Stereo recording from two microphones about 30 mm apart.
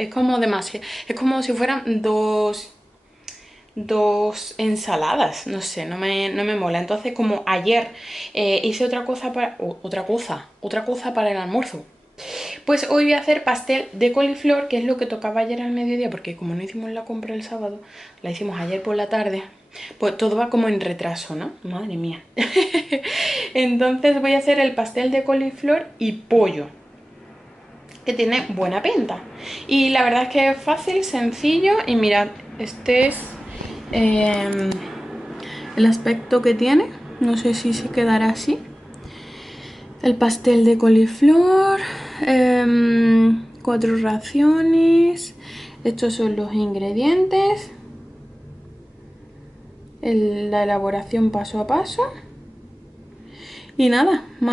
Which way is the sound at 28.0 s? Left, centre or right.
Centre.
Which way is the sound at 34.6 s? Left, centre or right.
Centre.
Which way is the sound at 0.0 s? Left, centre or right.
Centre.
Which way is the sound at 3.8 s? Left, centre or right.
Centre.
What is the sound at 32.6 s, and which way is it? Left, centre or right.
A woman's voice, centre.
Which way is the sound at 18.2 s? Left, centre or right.
Centre.